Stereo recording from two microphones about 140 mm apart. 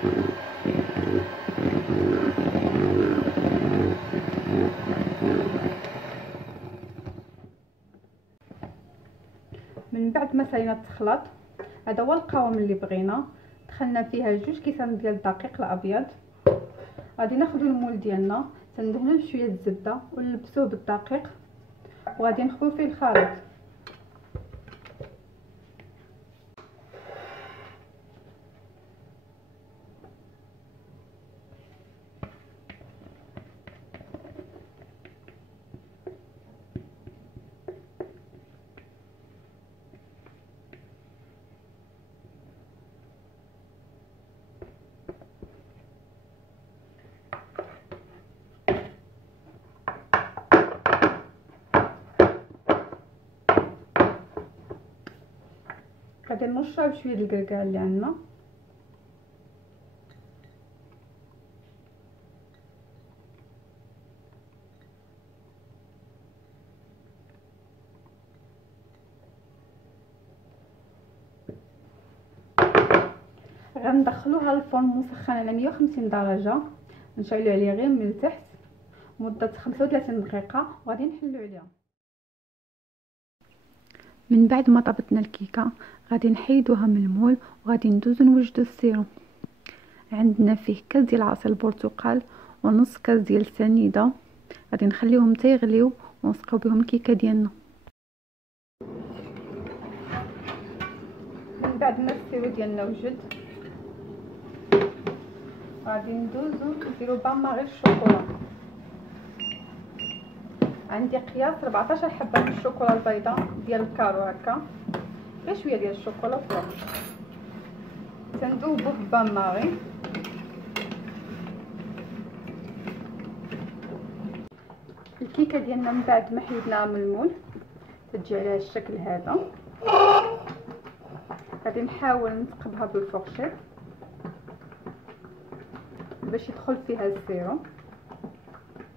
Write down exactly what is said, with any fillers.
من بعد ما سالينا التخلط، هذا هو القوام اللي بغينا. دخلنا فيها جوج كيسان ديال الدقيق الابيض. غادي ناخذ المول ديالنا تندهنوه بشويه الزبده ونلبسوه بالدقيق وغادي نخبو فيه الخليط. غادي نرشها بشويه ديال الكركاع اللي عندنا. غندخلوها للفرن مسخن على مية وخمسين درجه، نشعلو عليه غير من التحت مده خمسة وثلاثين دقيقه وغادي نحلو عليها. من بعد ما طبتنا الكيكه غادي نحيدوها من المول وغادي ندوزو نوجدو السيروم. عندنا فيه كاس ديال عصير البرتقال ونص كاس ديال السنيده، غادي نخليهم تيغليو ونسقيو بهم الكيكه ديالنا. من بعد ما السيرو ديالنا وجد غادي ندوزو نديرو باماغي الشوكولا. عندي قياس أربعطاش حبه من الشوكولا البيضاء ديال الكارو، هكا غير شويه ديال الشوكولا فوق. تندوبوه باماغي. الكيكه ديالنا من بعد ما حيدناها من المول تجي عليها الشكل هذا. غادي نحاول نثقبها بالفورشيط باش يدخل فيها السيروم.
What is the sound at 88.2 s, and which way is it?
A woman's voice, 15° right (ahead or behind).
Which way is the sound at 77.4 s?
60° left (ahead or behind).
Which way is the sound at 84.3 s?
15° right (ahead or behind).